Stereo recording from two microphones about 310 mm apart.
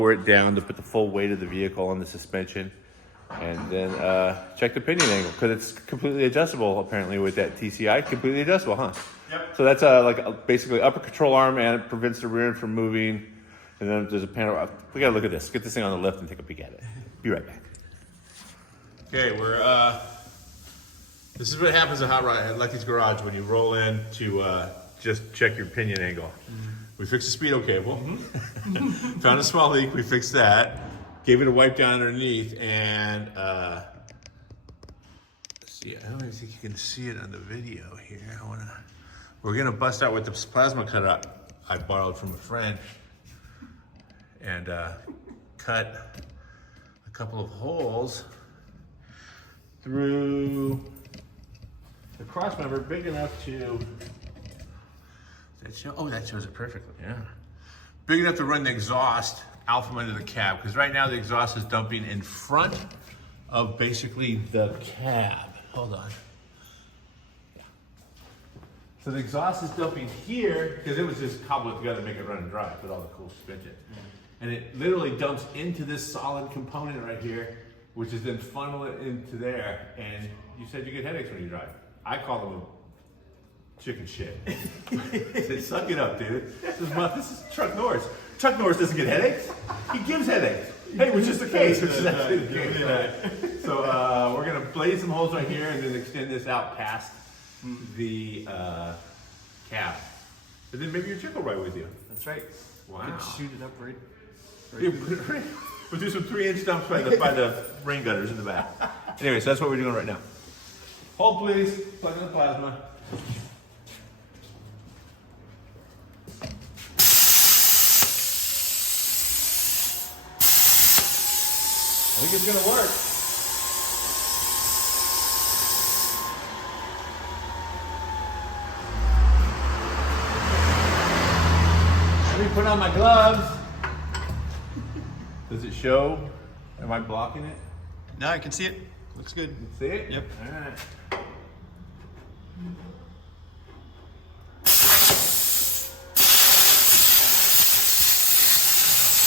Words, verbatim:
lower it down to put the full weight of the vehicle on the suspension, and then uh, check the pinion angle, because it's completely adjustable apparently with that T C I. Completely adjustable, huh? Yep. So that's uh, like a, basically upper control arm, and it prevents the rear end from moving. And then there's a panel. We gotta look at this. Get this thing on the lift and take a peek at it. Be right back. Okay, we're uh, this is what happens at Hot Rod at Lucky's Garage when you roll in to uh, just check your pinion angle. Mm-hmm. We fixed the speedo cable. Mm-hmm. Found a small leak. We fixed that. Gave it a wipe down underneath, and uh, let's see. I don't even think you can see it on the video here. I wanna. We're gonna bust out with the plasma cutter I borrowed from a friend, and uh, cut a couple of holes through the cross member big enough to. That show? Oh, that shows it perfectly. Yeah, big enough to run the exhaust out from under the cab, because right now the exhaust is dumping in front of basically the cab. Hold on. Yeah. So the exhaust is dumping here because it was just cobbled together to make it run and drive with all the cool suspension. Mm-hmm. And it literally dumps into this solid component right here, which is then funnel it into there. And you said you get headaches when you drive. I call them a chicken shit. Say, suck it up, dude. This is, my, this is Chuck Norris. Chuck Norris doesn't get headaches. He gives headaches. Hey, which is the case. Which is actually the case. Right? So uh, we're gonna blaze some holes right here and then extend this out past the uh, cab. And then maybe your chick will ride with you. That's right. Wow. You could shoot it up right. right yeah, right. We'll do some three-inch dumps by the by the rain gutters in the back. Anyway, so that's what we're doing right now. Hold, please. Plug in the plasma. I think it's gonna work. Let me put on my gloves. Does it show? Am I blocking it? No, I can see it. Looks good. You can see it? Yep. All right.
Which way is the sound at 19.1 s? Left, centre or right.
Centre.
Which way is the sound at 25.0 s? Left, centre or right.
Centre.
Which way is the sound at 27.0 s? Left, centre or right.
Centre.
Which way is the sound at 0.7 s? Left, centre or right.
Centre.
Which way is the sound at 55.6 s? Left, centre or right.
Centre.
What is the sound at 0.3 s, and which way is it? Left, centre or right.
Speech, right.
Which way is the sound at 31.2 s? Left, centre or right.
Left.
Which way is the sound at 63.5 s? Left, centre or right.
Centre.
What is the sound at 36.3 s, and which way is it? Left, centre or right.
A man's voice, centre.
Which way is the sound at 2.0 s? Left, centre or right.
Centre.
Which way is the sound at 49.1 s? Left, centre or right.
Centre.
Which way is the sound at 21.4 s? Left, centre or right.
Centre.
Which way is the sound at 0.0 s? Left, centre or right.
Centre.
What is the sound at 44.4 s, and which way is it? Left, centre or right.
A man's voice, centre.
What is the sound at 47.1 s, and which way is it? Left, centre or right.
Speech, centre.